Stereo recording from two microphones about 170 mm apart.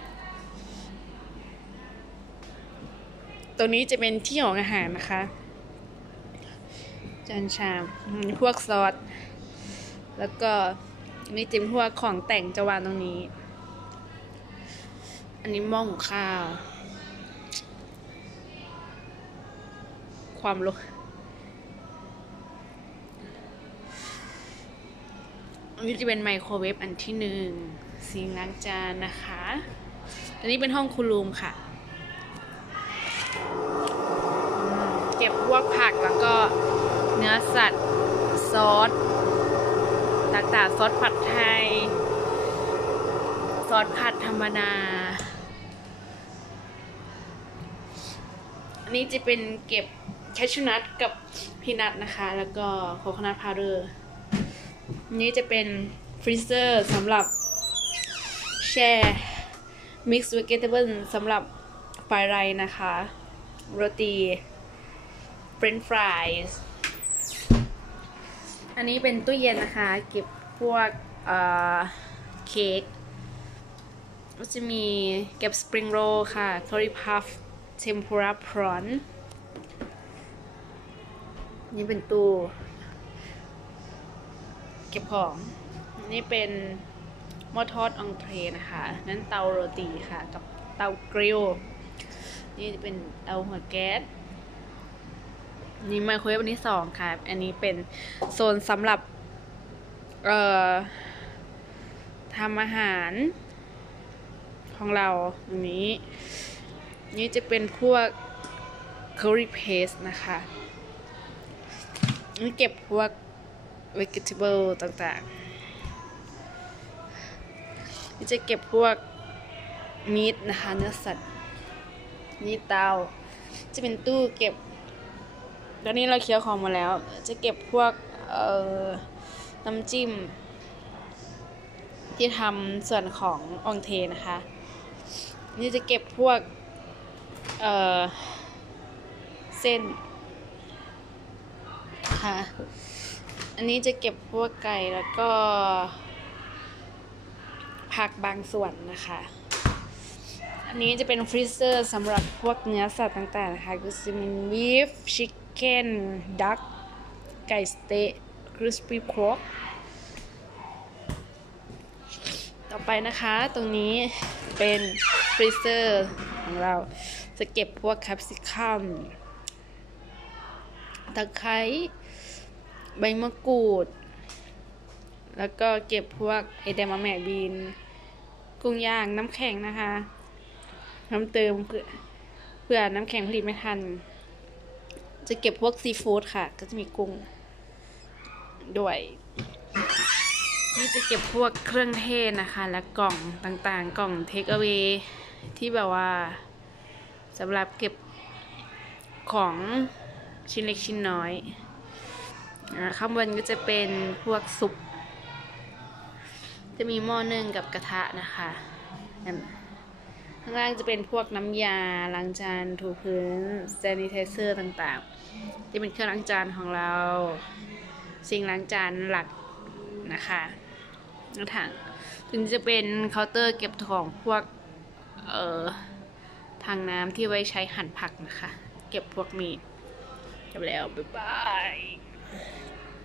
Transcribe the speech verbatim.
ตัวนี้จะเป็นที่ของอาหารนะคะจานชามพวกซอสแล้วก็นี่จิ้มพวกของแต่งจะวางตรงนี้อันนี้หม้อหุงข้าวความร้อนอันนี้จะเป็นไมโครเวฟอันที่หนึ่งซิงค์ล้างจานนะคะอันนี้เป็นห้องคูลรูมค่ะเก็บพวกผักแล้วก็เนื้อสัตว์ซอสต่างๆซอสผัดไทยซอสผัดธรรมดาอันนี้จะเป็นเก็บแคชชูนัทกับพีนัทนะคะแล้วก็โคโคนัทพาวเดอร์นี้จะเป็นฟรีเซอร์สำหรับแช่มิกซ์เวจิเทเบิลสำหรับไฟไรนะคะโรตีเฟรนช์ฟรายอันนี้เป็นตู้เย็นนะคะเก็บพวกเอ่อเค้กก็จะมีเก็บสปริงโรลค่ะคอรี่พัฟเทมปุระพรอนนี่เป็นตู้เก็บของนี่เป็นหม้อทอดอองเทรนะคะนั่นเตาโรตีค่ะกับเตากริลนี่เป็นเตาหัวแก๊สนี่ไมโครเวฟอันที่สองค่ะอันนี้เป็นโซนสำหรับเอ่อทำอาหารของเราอันนี้นี่จะเป็นพวก curry paste นะคะนี่เก็บพวก vegetable ต่างๆนี่จะเก็บพวกมีทนะคะเนื้อสัตว์นี่เตาจะเป็นตู้เก็บแล้วนี่เราเคี้ยวของมาแล้วจะเก็บพวกเอ่อน้ำจิ้มที่ทำส่วนของอองเทนะคะนี่จะเก็บพวกเอ่อเส้นค่ะอันนี้จะเก็บพวกไก่แล้วก็ผักบางส่วนนะคะอันนี้จะเป็นฟรีเซอร์สำหรับพวกเนื้อสัตว์ต่างๆนะคะก็จะมีบีฟชิคเก้นดักไก่สเต๊ะคริสปี้พอร์กต่อไปนะคะตรงนี้เป็นฟรีเซอร์ของเราจะเก็บพวกแคปซิคัมตะไคร้ใบมะกรูดแล้วก็เก็บพวกเอเดมาแมบีนกุ้งย่างน้ำแข็งนะคะน้ำเติมเพื่อเพื่อน้ำแข็งผลิตไม่ทันจะเก็บพวกซีฟู้ดค่ะก็จะมีกุ้งด้วยนี่จะเก็บพวกเครื่องเทศนะคะและกล่องต่างๆกล่องเทคเอาเวย์ที่แบบว่าสำหรับเก็บของชิ้นเล็กชิ้นน้อยข้างบนก็จะเป็นพวกซุปจะมีหม้อนึ่งกับกระทะนะคะข้างล่างจะเป็นพวกน้ำยาล้างจานถูพื้นแซนิไทเซอร์ต่างๆที่เป็นเครื่องล้างจานของเราสิ่งล้างจานหลักนะคะถังถึงจะเป็นเคาน์เตอร์เก็บของพวกเอ่อทางน้ำที่ไว้ใช้หั่นผักนะคะเก็บพวกมีจบแล้วบ๊ายบาย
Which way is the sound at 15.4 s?
5° right (ahead or behind).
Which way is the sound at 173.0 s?
Centre (ahead or behind).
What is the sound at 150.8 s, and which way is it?
A woman's voice, centre (ahead or behind).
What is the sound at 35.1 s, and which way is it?
Vehicle, 10° right (ahead or behind).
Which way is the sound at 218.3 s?
Centre (ahead or behind).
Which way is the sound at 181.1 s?
5° left (ahead or behind).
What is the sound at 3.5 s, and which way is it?
A woman's voice, 5° right (ahead or behind).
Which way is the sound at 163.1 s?
Centre (ahead or behind).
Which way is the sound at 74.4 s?
10° left (ahead or behind).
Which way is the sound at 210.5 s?
5° left (ahead or behind).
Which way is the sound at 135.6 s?
5° right (ahead or behind).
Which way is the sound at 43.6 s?
10° left (ahead or behind).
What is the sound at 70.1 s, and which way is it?
A woman's voice, 15° right (ahead or behind).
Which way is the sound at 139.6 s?
Centre (ahead or behind).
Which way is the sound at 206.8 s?
Centre (ahead or behind).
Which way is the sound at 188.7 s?
5° left (ahead or behind).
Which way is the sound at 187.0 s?
5° left (ahead or behind).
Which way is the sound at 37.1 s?
5° left (ahead or behind).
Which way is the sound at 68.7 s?
20° right (ahead or behind).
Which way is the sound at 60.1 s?
5° left (ahead or behind).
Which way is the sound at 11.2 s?
Centre (ahead or behind).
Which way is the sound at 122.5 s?
Centre (ahead or behind).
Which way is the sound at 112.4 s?
5° right (ahead or behind).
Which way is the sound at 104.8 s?
Centre (ahead or behind).